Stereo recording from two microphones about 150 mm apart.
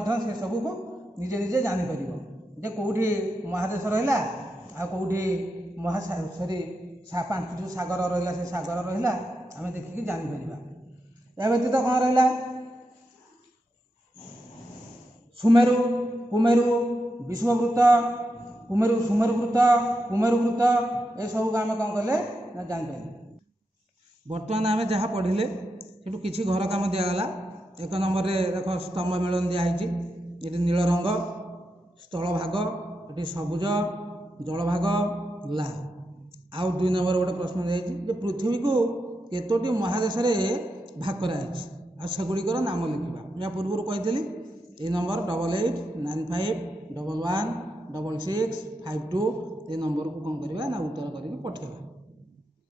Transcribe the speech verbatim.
से सब को निजे निजे जापर जे कौटी महादेश रहा आ कौटी महा सरी पांच सागर रहा से सागर रहा आम देखिकी जापर। या व्यतीत कौन रहा सुमेरु कुमेरु विश्ववृत्त कुमेरु सुमेरुवृत्त कुमेरुवृत्त ए सब आम कौन कले जापर। बर्तमान आम जहाँ पढ़िले से किसी घर काम दिगला। एक नंबर देख स्तंभ मिलन दिखाई ये नील रंग स्थल भाग ये सबुज जल भाग ला। आउ दुई नंबर गोटे प्रश्न दिखाई पृथ्वी को केतोटी महादेश भाग कराई सेगुड़िकर नाम लिखा। या पूर्व कही ये number double eight nine five double one double six five to ये नंबर को कौन करवा ना उत्तर करके पठेगा।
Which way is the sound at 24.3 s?
45° right (ahead or behind).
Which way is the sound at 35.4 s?
35° right (ahead or behind).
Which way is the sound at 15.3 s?
30° right (ahead or behind).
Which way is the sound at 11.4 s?
25° right (ahead or behind).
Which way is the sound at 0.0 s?
30° right (ahead or behind).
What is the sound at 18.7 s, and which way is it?
A man's voice, 20° right (ahead or behind).